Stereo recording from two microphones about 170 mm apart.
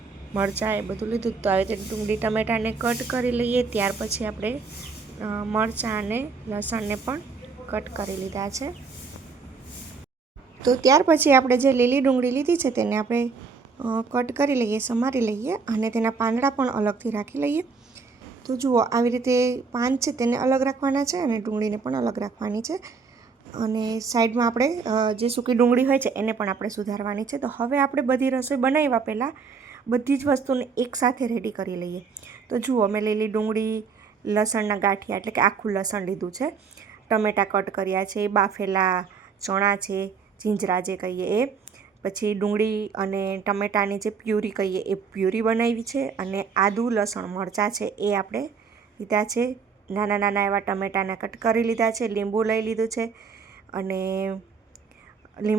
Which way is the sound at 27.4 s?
10° right (ahead or behind).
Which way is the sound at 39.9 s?
60° right (ahead or behind).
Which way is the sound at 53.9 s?
60° right (ahead or behind).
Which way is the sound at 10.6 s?
20° right (ahead or behind).